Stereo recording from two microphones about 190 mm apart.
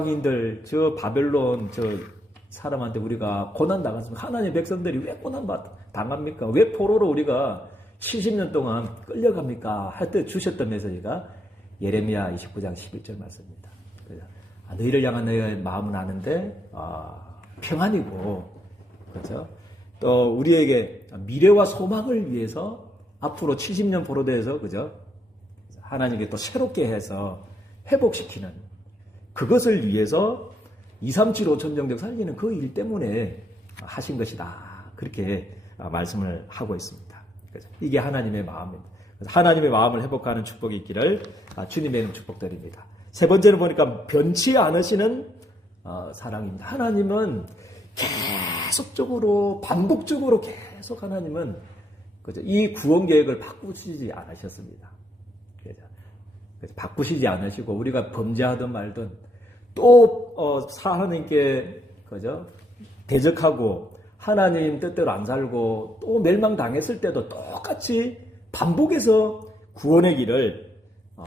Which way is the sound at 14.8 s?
10° left (ahead or behind).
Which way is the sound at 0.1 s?
15° left (ahead or behind).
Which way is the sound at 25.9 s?
20° left (ahead or behind).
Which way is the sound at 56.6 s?
15° left (ahead or behind).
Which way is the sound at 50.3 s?
15° left (ahead or behind).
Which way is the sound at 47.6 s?
20° left (ahead or behind).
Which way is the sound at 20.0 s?
20° left (ahead or behind).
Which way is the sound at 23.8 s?
15° left (ahead or behind).